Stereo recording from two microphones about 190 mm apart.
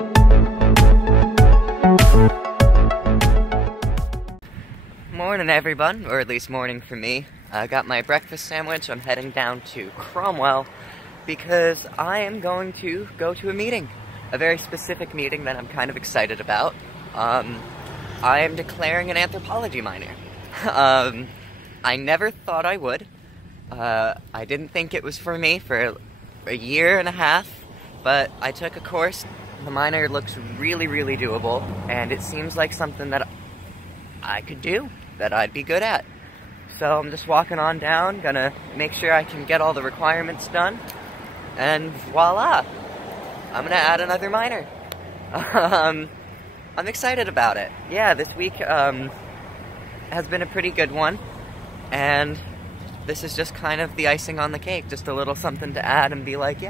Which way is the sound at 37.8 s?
10° left (ahead or behind).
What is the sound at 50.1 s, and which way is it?
Speech, 10° left (ahead or behind).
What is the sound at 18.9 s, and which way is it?
Speech, centre (ahead or behind).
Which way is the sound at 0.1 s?
Centre (ahead or behind).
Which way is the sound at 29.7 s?
20° left (ahead or behind).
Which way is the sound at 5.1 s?
5° left (ahead or behind).